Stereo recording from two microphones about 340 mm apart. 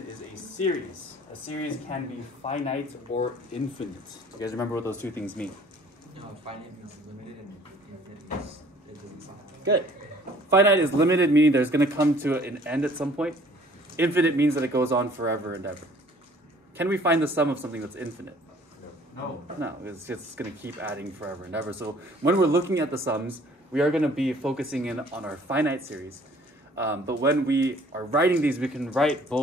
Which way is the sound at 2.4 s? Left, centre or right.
Centre.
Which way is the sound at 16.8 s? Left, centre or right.
Centre.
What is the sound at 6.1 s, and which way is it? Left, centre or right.
Speech, centre.